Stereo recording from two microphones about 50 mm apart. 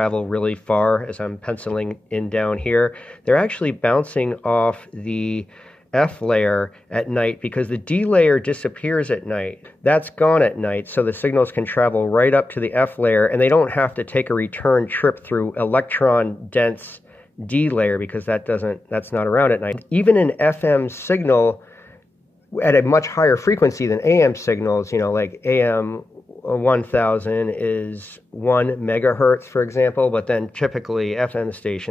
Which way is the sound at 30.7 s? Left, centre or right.
Centre.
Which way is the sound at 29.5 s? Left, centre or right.
Left.